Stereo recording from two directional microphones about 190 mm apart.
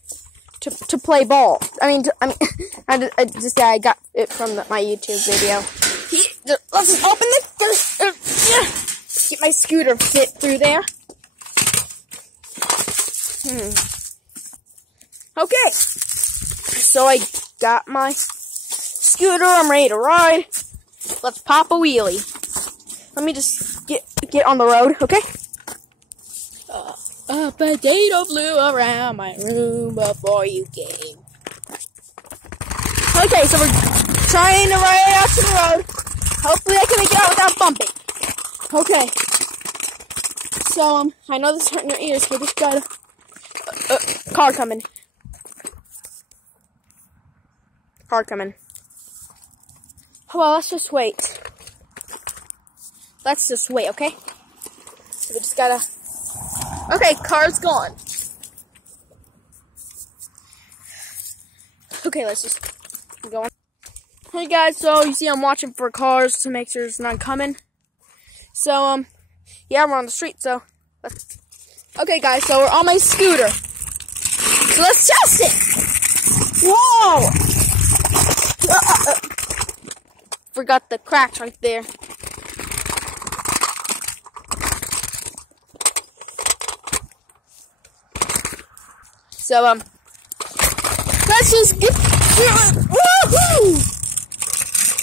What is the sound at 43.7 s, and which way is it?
Dog, 55° left (ahead or behind).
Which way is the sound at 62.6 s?
50° left (ahead or behind).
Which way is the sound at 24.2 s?
5° right (ahead or behind).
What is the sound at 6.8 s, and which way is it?
Speech, 25° right (ahead or behind).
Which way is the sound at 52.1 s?
40° left (ahead or behind).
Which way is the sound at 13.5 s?
Centre (ahead or behind).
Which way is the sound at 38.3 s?
15° left (ahead or behind).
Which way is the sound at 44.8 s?
55° left (ahead or behind).